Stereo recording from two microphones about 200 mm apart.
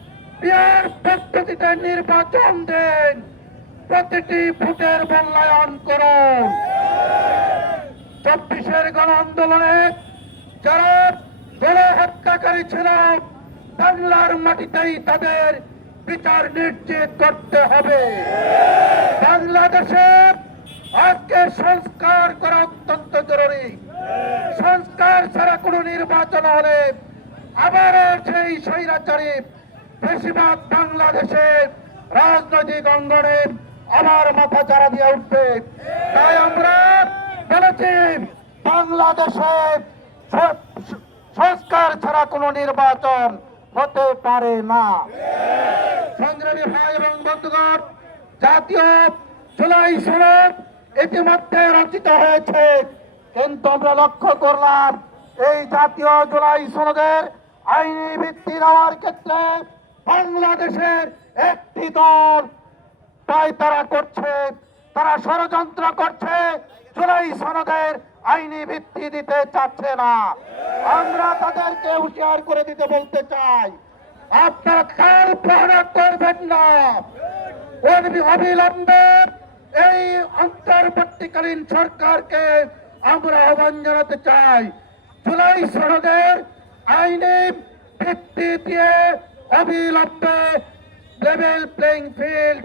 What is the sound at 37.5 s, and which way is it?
A man's voice, 50° right (ahead or behind).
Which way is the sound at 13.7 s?
55° right (ahead or behind).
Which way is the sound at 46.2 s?
50° right (ahead or behind).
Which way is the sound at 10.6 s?
50° right (ahead or behind).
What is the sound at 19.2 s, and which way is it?
Speech, 55° right (ahead or behind).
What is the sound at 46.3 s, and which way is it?
A man's voice, 55° right (ahead or behind).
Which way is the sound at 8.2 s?
50° right (ahead or behind).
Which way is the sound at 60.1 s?
45° left (ahead or behind).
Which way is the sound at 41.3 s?
Centre (ahead or behind).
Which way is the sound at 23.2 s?
55° right (ahead or behind).